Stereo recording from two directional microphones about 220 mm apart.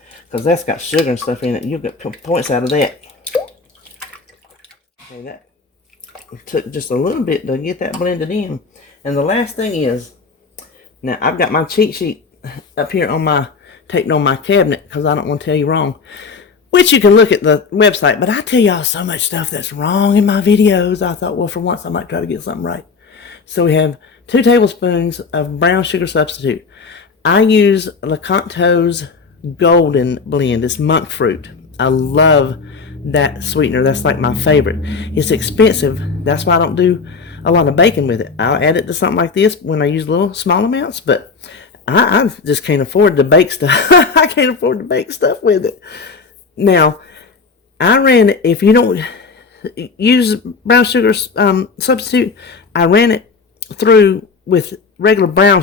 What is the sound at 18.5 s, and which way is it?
Speech, 55° left (ahead or behind).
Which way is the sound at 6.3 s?
40° left (ahead or behind).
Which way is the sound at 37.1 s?
55° left (ahead or behind).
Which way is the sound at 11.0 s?
40° left (ahead or behind).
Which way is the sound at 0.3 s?
30° left (ahead or behind).